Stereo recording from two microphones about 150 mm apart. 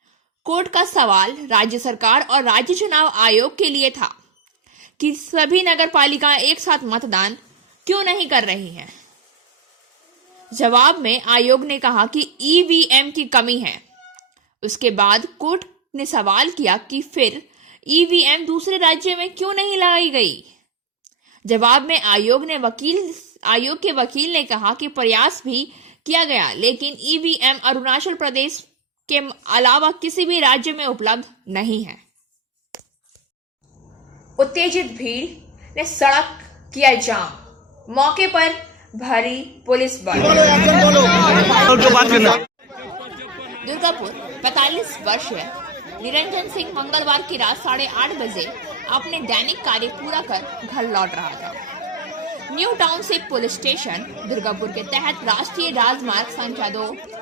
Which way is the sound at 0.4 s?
45° right (ahead or behind).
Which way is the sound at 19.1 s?
50° right (ahead or behind).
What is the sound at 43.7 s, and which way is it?
A woman's voice, 55° right (ahead or behind).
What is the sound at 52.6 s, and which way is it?
A woman's voice, 60° right (ahead or behind).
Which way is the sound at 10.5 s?
55° right (ahead or behind).